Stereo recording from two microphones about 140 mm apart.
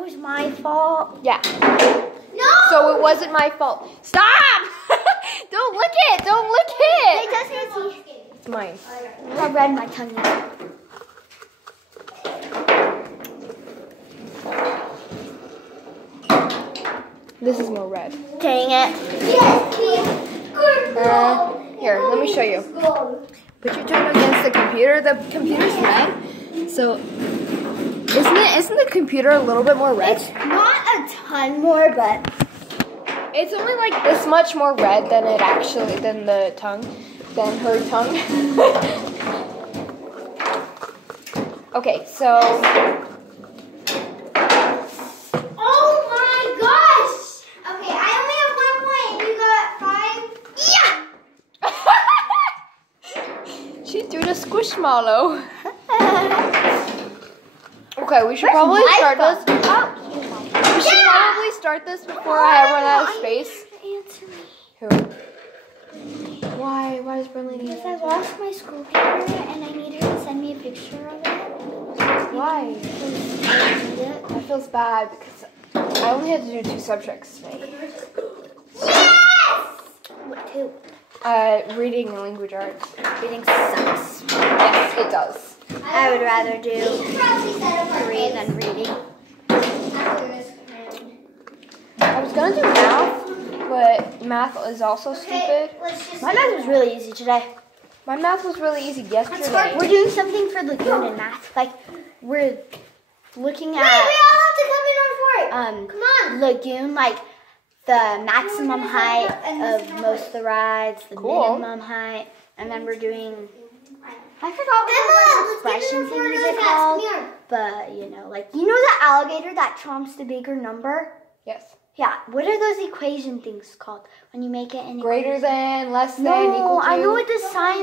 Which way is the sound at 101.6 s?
Centre (ahead or behind).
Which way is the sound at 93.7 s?
Centre (ahead or behind).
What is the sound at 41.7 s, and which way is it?
A woman's voice, 5° right (ahead or behind).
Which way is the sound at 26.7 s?
50° right (ahead or behind).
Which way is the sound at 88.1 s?
5° right (ahead or behind).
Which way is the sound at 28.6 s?
10° right (ahead or behind).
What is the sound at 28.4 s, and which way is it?
Speech, 25° right (ahead or behind).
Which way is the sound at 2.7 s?
5° right (ahead or behind).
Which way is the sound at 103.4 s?
Centre (ahead or behind).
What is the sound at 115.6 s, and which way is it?
Speech, 5° right (ahead or behind).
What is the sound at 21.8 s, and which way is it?
A woman's voice, 5° right (ahead or behind).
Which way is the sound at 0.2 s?
Centre (ahead or behind).